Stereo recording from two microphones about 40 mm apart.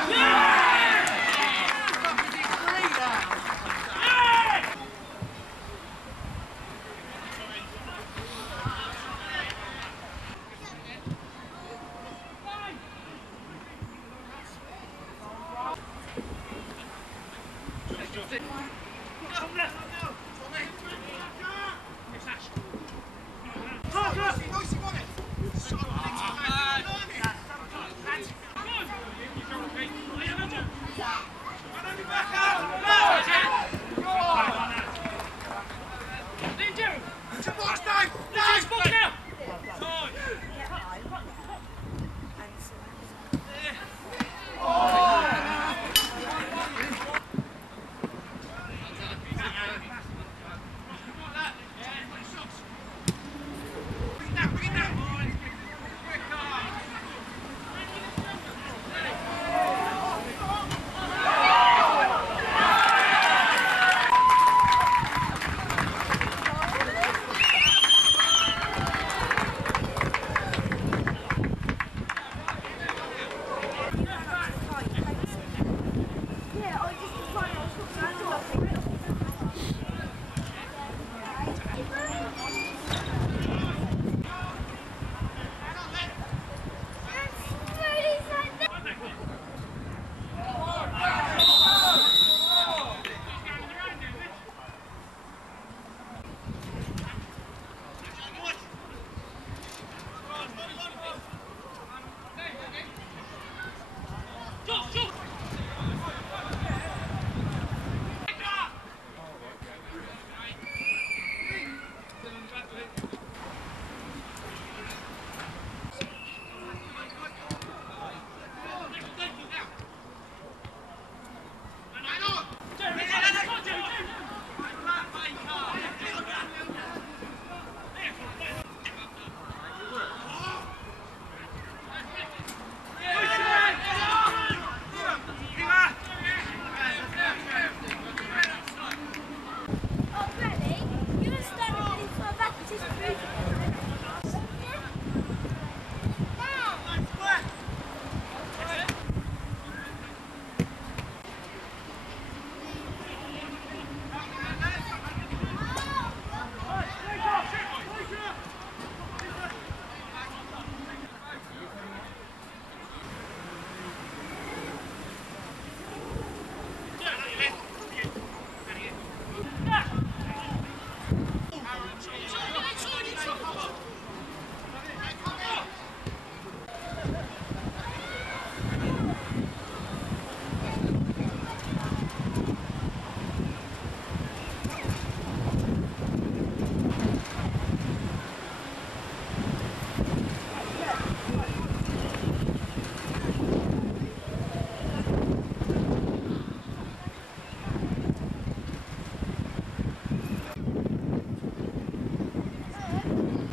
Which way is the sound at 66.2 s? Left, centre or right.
Centre.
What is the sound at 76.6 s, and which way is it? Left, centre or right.
Clip-clop, left.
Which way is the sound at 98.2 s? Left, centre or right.
Centre.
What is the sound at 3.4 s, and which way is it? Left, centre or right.
Applause, centre.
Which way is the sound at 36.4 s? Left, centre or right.
Centre.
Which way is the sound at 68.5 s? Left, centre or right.
Centre.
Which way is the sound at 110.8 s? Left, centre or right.
Centre.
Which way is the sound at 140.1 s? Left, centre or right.
Centre.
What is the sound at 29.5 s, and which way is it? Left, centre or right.
Vehicle, centre.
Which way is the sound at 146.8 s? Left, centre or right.
Centre.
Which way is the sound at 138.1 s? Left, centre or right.
Centre.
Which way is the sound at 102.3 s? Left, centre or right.
Centre.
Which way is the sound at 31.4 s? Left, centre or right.
Centre.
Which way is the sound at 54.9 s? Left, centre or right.
Centre.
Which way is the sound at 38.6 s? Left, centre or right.
Centre.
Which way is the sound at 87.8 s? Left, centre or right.
Left.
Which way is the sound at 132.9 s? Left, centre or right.
Centre.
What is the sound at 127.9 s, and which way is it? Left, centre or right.
Hubbub, centre.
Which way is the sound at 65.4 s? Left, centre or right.
Centre.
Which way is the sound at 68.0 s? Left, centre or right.
Centre.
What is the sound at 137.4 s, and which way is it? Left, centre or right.
Vehicle, centre.